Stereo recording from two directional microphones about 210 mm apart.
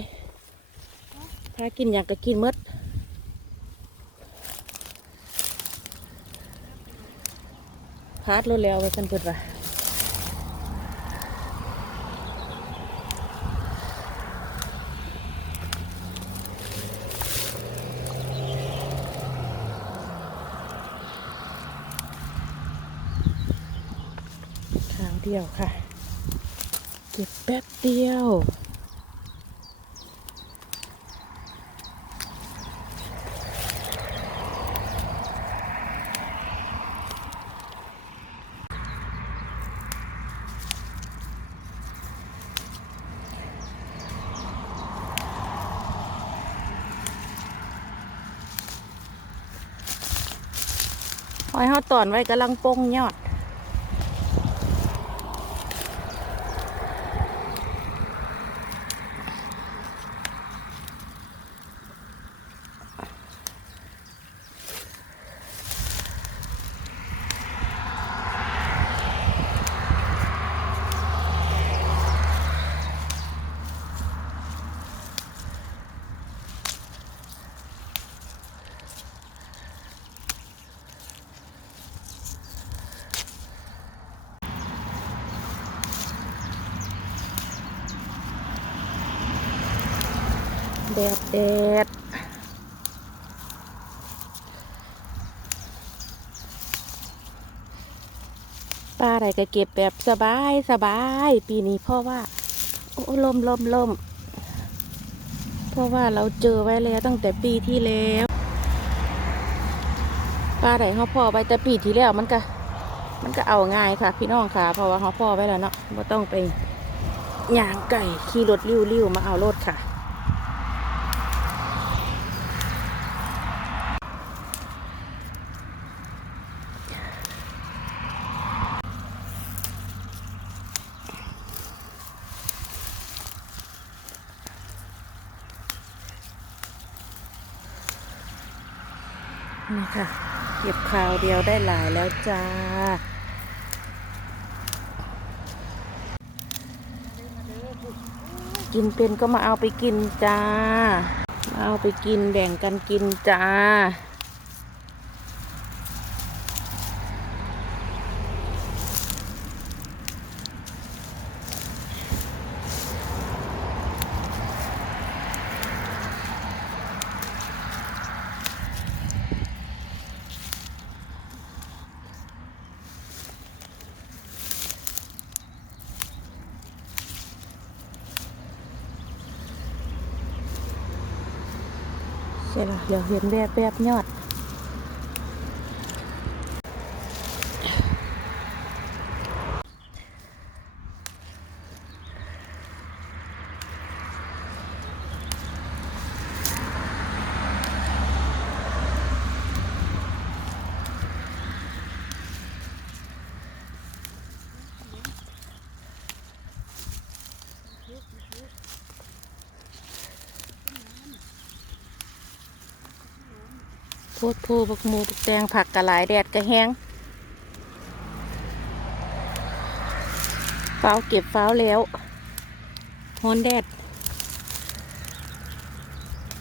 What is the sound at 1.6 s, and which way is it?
Speech, 25° right (ahead or behind).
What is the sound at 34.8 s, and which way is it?
Vehicle, 45° right (ahead or behind).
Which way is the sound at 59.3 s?
60° left (ahead or behind).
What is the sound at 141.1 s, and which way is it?
Speech, 35° right (ahead or behind).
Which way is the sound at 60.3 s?
55° left (ahead or behind).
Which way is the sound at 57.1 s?
55° left (ahead or behind).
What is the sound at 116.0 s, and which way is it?
Speech, 5° right (ahead or behind).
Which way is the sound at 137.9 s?
10° left (ahead or behind).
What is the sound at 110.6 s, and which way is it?
Speech, 20° right (ahead or behind).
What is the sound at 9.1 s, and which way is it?
Snake, 15° right (ahead or behind).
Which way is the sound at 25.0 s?
15° right (ahead or behind).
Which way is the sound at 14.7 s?
20° left (ahead or behind).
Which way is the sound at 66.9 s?
45° left (ahead or behind).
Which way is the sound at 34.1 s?
45° right (ahead or behind).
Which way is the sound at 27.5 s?
20° right (ahead or behind).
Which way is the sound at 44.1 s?
30° right (ahead or behind).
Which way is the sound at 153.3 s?
5° right (ahead or behind).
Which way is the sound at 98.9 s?
20° right (ahead or behind).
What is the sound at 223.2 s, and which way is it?
Speech, 25° left (ahead or behind).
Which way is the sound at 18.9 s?
20° right (ahead or behind).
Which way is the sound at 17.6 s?
45° right (ahead or behind).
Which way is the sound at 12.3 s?
20° left (ahead or behind).